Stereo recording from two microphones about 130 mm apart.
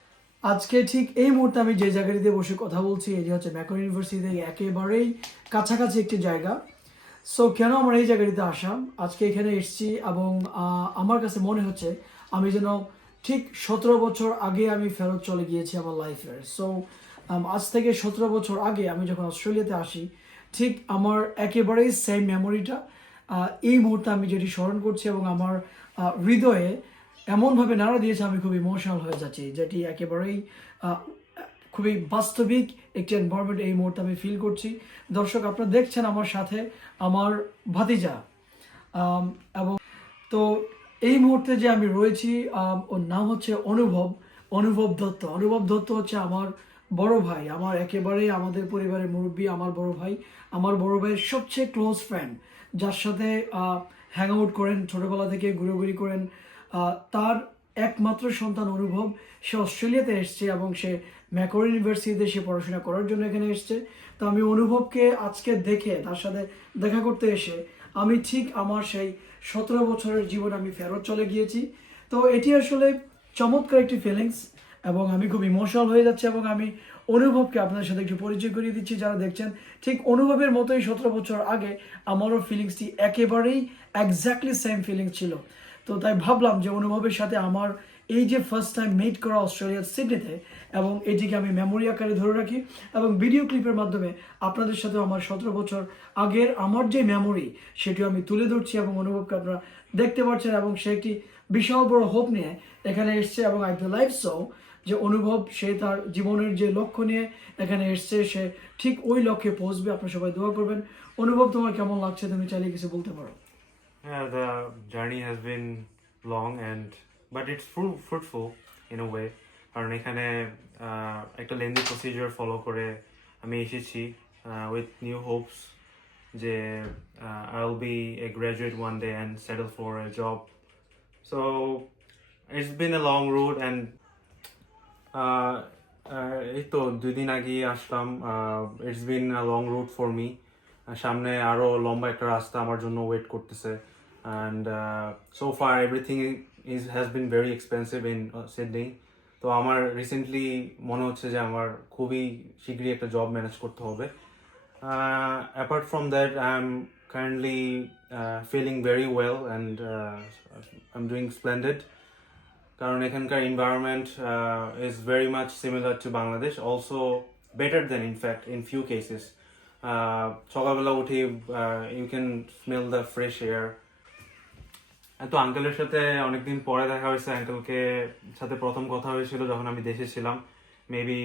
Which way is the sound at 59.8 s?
5° left (ahead or behind).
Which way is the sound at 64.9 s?
5° right (ahead or behind).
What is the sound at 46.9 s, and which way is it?
Speech, 15° left (ahead or behind).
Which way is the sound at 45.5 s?
5° right (ahead or behind).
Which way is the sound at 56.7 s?
5° right (ahead or behind).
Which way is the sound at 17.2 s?
Centre (ahead or behind).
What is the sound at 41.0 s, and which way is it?
Speech, centre (ahead or behind).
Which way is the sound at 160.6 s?
10° right (ahead or behind).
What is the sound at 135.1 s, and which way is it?
Speech, 5° right (ahead or behind).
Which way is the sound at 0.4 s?
5° right (ahead or behind).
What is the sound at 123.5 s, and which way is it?
A man's voice, 20° right (ahead or behind).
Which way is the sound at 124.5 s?
10° right (ahead or behind).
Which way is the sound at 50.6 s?
5° right (ahead or behind).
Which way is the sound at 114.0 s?
10° right (ahead or behind).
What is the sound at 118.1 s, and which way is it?
Speech, 5° right (ahead or behind).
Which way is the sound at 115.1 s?
15° right (ahead or behind).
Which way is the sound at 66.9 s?
5° right (ahead or behind).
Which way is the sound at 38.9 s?
5° right (ahead or behind).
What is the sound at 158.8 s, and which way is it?
Speech, 5° right (ahead or behind).